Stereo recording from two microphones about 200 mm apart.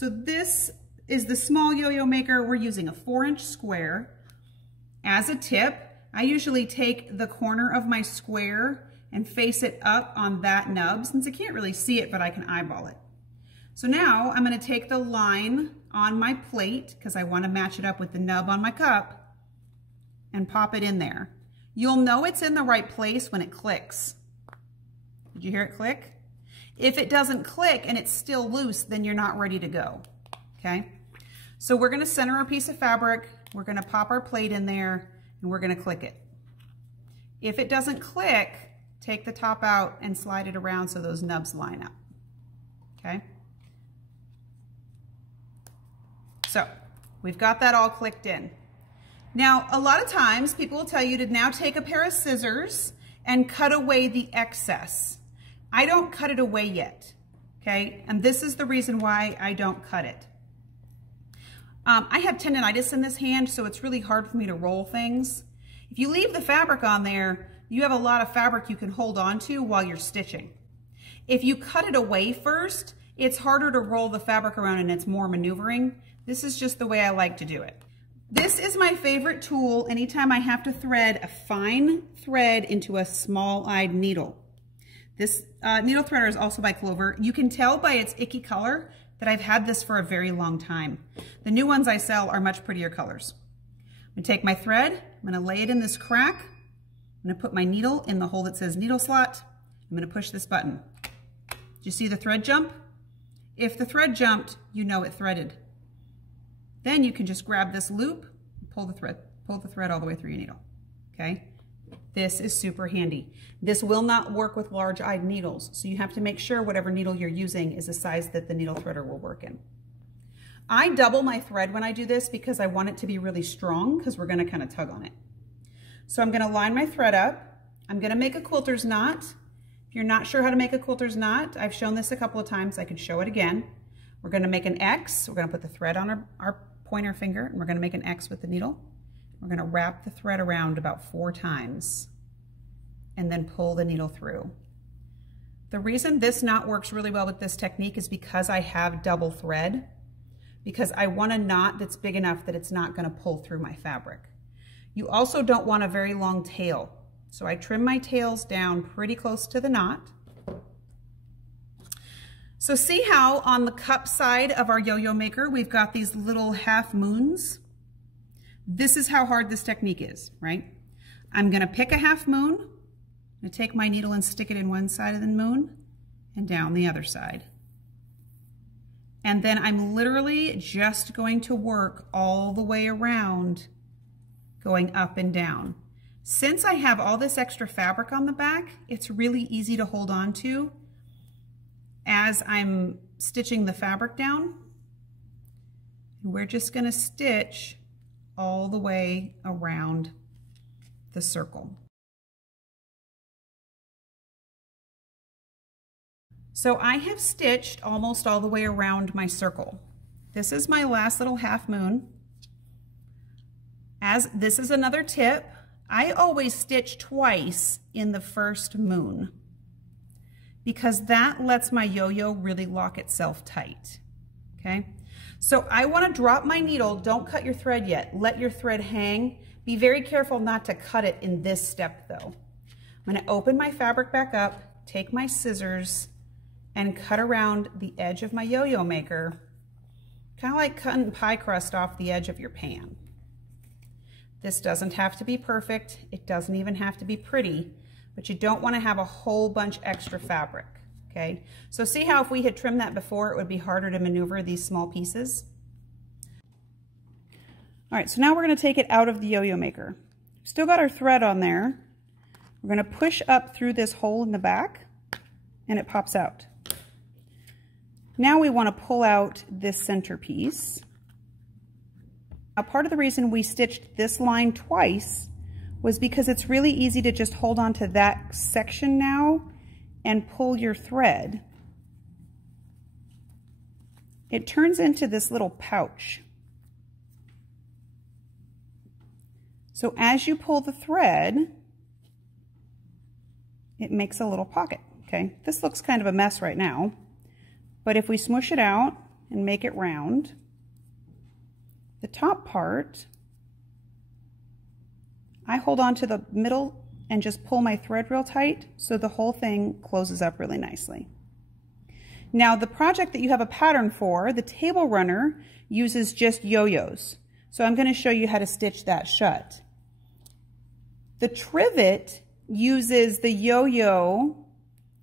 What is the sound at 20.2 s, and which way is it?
A woman's voice, 60° right (ahead or behind).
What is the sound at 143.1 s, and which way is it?
A woman's voice, 60° right (ahead or behind).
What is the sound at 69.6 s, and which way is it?
A woman's voice, 55° right (ahead or behind).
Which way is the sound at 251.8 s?
55° right (ahead or behind).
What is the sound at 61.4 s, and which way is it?
A woman's voice, 55° right (ahead or behind).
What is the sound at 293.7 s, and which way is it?
A woman's voice, 10° right (ahead or behind).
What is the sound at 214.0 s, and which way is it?
A woman's voice, 60° right (ahead or behind).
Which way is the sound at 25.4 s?
60° right (ahead or behind).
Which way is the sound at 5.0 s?
55° right (ahead or behind).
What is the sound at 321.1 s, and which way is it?
A woman's voice, 15° right (ahead or behind).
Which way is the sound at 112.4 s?
55° right (ahead or behind).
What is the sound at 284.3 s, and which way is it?
A woman's voice, 10° right (ahead or behind).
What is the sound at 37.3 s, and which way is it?
A woman's voice, 60° right (ahead or behind).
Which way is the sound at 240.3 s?
55° right (ahead or behind).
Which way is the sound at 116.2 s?
55° right (ahead or behind).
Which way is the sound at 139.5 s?
60° right (ahead or behind).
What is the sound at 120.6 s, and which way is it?
A woman's voice, 55° right (ahead or behind).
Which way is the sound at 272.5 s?
15° right (ahead or behind).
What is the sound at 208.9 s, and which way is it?
A woman's voice, 60° right (ahead or behind).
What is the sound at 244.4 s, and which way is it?
A woman's voice, 55° right (ahead or behind).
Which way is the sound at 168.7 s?
60° right (ahead or behind).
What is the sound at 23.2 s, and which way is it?
A woman's voice, 60° right (ahead or behind).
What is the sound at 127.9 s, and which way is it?
A woman's voice, 50° right (ahead or behind).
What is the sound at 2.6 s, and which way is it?
A woman's voice, 55° right (ahead or behind).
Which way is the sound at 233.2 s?
55° right (ahead or behind).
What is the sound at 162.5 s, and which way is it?
A woman's voice, 60° right (ahead or behind).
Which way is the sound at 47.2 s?
55° right (ahead or behind).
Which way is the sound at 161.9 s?
60° right (ahead or behind).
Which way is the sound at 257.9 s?
10° right (ahead or behind).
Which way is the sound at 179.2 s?
60° right (ahead or behind).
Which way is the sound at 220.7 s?
60° right (ahead or behind).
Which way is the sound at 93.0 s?
55° right (ahead or behind).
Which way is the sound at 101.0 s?
10° right (ahead or behind).